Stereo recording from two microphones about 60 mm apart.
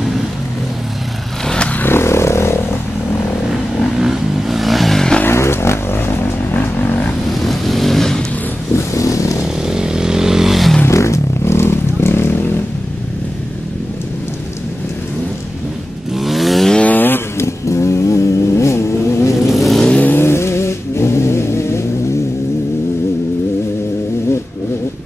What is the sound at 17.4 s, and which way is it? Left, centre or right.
Vehicle, left.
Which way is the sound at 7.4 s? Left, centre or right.
Centre.